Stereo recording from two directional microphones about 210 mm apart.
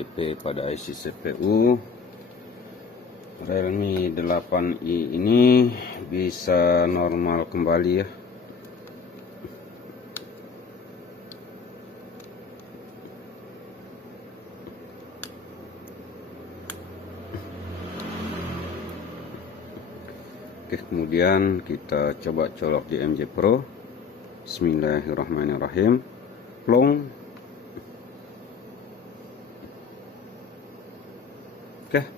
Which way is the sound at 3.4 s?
45° left (ahead or behind).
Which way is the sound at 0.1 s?
25° left (ahead or behind).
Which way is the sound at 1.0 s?
45° left (ahead or behind).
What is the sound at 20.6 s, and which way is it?
Speech, 50° left (ahead or behind).